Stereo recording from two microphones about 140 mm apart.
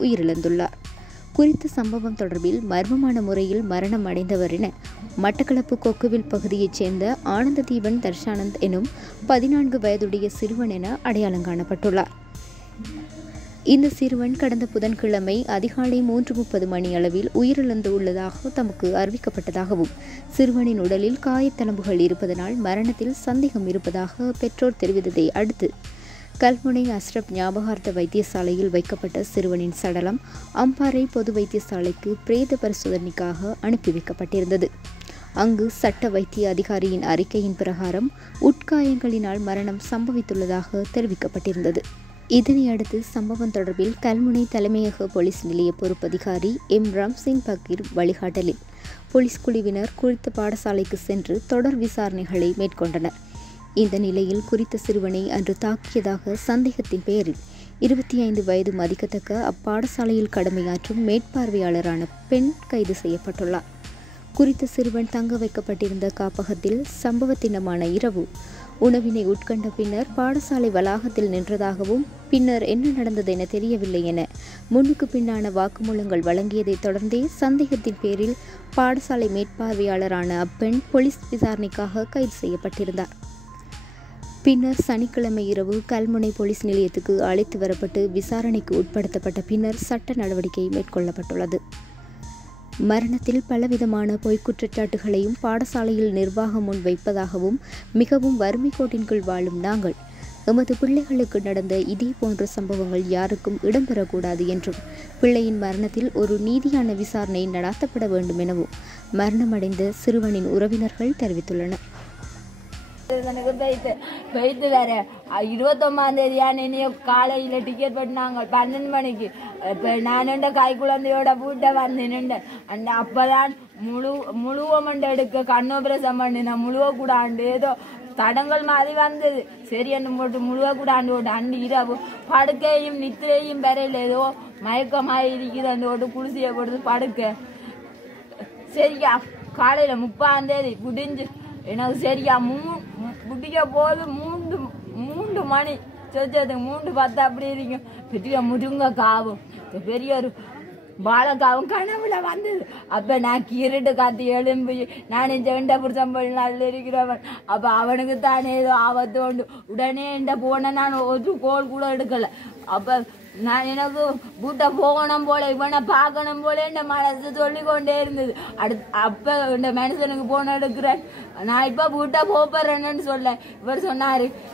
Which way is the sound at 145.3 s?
45° left (ahead or behind).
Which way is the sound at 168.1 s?
35° left (ahead or behind).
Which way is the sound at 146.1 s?
45° left (ahead or behind).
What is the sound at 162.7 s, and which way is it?
A man's voice, 15° left (ahead or behind).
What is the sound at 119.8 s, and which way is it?
Speech, 55° left (ahead or behind).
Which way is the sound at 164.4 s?
30° left (ahead or behind).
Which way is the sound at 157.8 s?
45° left (ahead or behind).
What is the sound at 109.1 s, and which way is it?
Speech, centre (ahead or behind).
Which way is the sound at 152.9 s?
45° left (ahead or behind).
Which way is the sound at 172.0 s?
25° left (ahead or behind).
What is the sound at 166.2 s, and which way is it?
A woman's voice, 30° left (ahead or behind).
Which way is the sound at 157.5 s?
15° left (ahead or behind).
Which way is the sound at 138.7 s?
45° left (ahead or behind).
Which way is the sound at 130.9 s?
55° left (ahead or behind).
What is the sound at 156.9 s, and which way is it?
A woman's voice, 35° left (ahead or behind).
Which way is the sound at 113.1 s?
25° left (ahead or behind).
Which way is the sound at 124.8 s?
50° left (ahead or behind).